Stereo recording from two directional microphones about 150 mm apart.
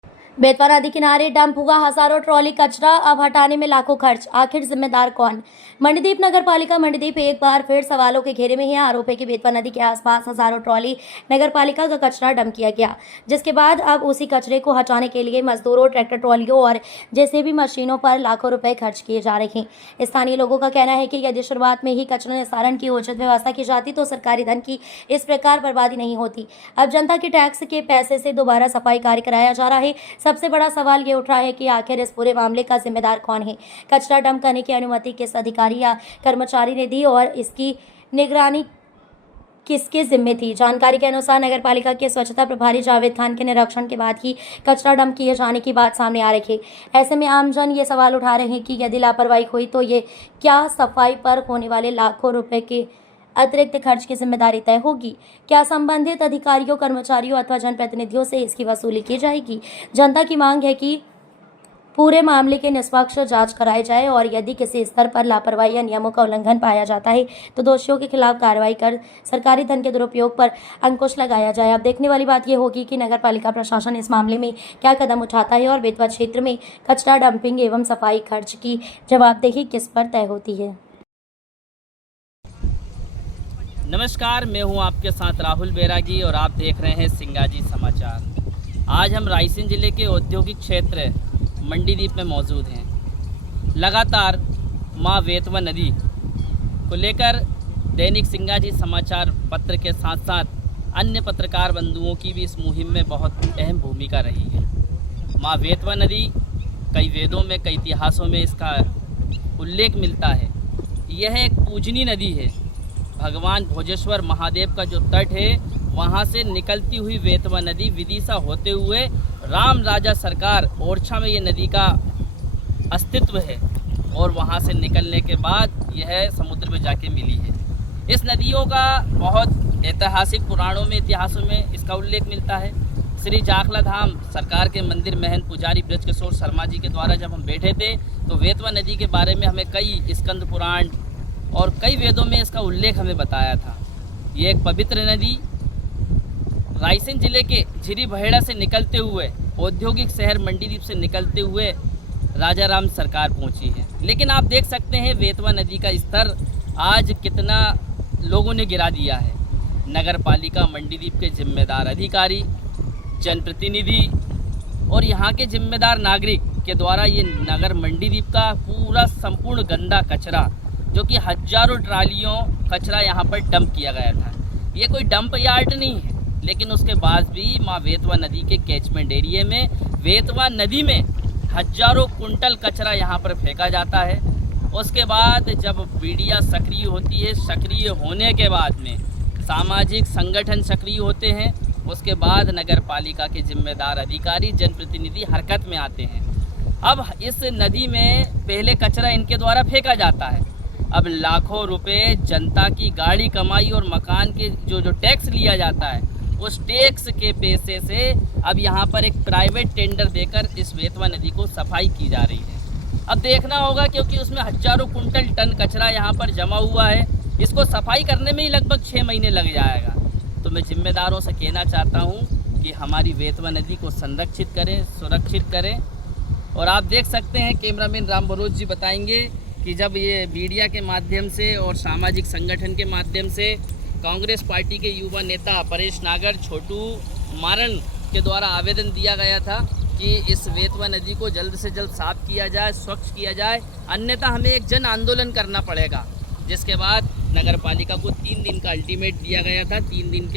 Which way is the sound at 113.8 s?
5° right (ahead or behind).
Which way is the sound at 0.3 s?
45° left (ahead or behind).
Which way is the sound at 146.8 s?
5° right (ahead or behind).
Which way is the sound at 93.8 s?
5° right (ahead or behind).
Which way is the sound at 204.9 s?
10° right (ahead or behind).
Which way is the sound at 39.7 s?
40° left (ahead or behind).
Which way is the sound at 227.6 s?
20° right (ahead or behind).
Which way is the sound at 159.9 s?
5° right (ahead or behind).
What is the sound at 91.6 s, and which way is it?
Speech, centre (ahead or behind).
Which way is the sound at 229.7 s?
65° right (ahead or behind).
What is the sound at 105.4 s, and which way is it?
Speech, 5° right (ahead or behind).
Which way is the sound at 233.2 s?
90° right.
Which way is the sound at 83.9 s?
10° right (ahead or behind).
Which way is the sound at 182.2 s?
5° right (ahead or behind).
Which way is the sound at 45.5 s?
35° left (ahead or behind).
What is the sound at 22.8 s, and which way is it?
A woman's voice, 40° left (ahead or behind).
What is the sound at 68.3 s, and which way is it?
A woman's voice, 40° left (ahead or behind).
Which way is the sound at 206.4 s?
10° right (ahead or behind).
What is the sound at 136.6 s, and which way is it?
Speech, centre (ahead or behind).